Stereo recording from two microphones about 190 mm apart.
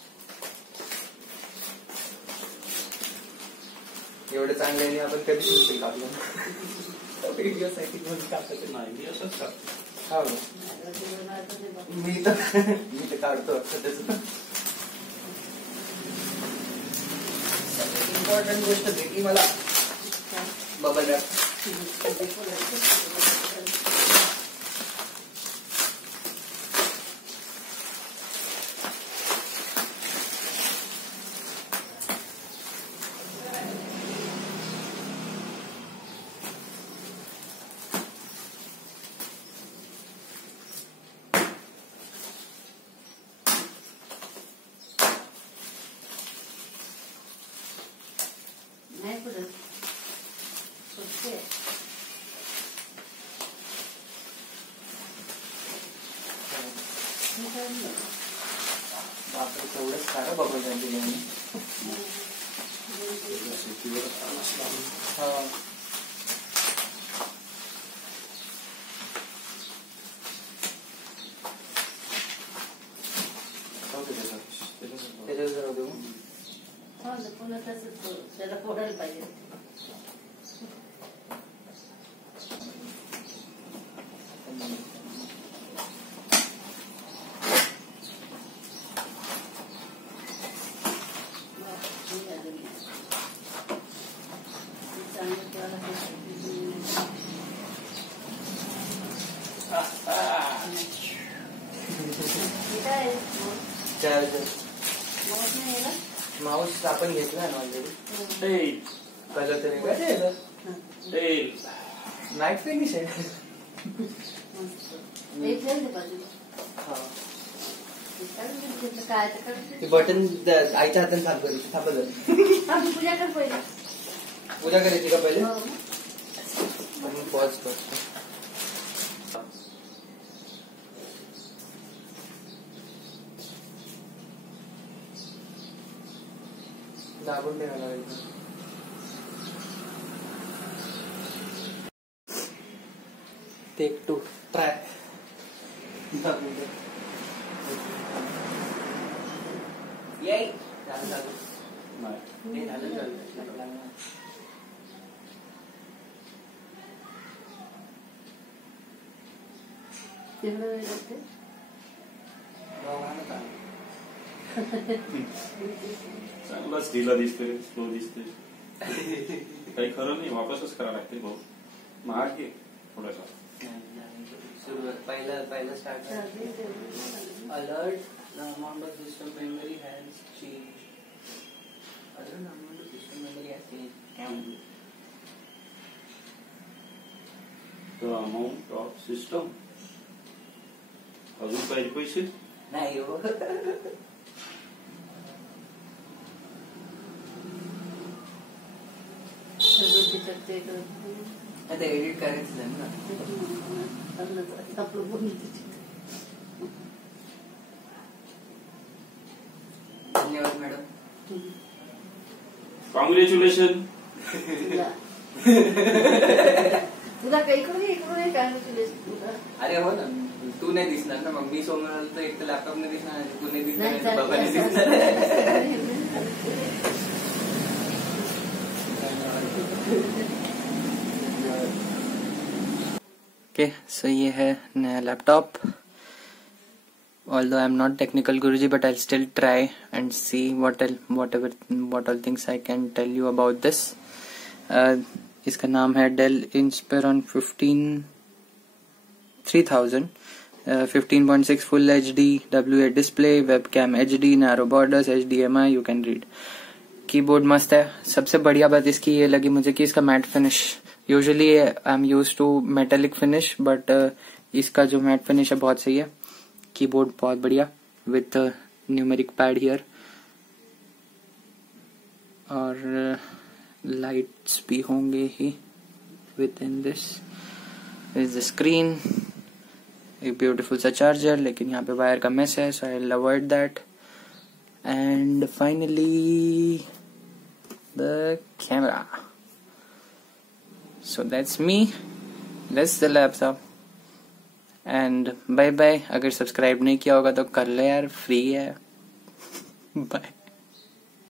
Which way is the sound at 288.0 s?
20° left (ahead or behind).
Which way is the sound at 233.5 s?
Centre (ahead or behind).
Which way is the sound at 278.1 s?
Centre (ahead or behind).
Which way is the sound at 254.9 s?
Centre (ahead or behind).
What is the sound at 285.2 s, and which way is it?
Speech, 20° left (ahead or behind).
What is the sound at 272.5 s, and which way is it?
Speech, 5° right (ahead or behind).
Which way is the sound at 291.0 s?
Centre (ahead or behind).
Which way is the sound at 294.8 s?
Centre (ahead or behind).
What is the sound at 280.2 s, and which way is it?
Speech, centre (ahead or behind).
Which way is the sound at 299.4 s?
Centre (ahead or behind).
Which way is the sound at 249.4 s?
5° right (ahead or behind).